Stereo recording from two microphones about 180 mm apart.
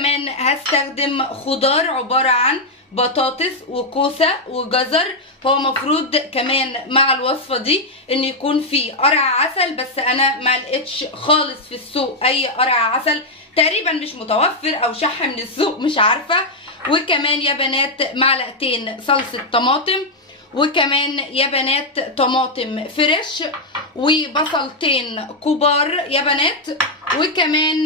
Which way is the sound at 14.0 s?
35° left (ahead or behind).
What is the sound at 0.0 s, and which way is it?
Speech, 35° left (ahead or behind).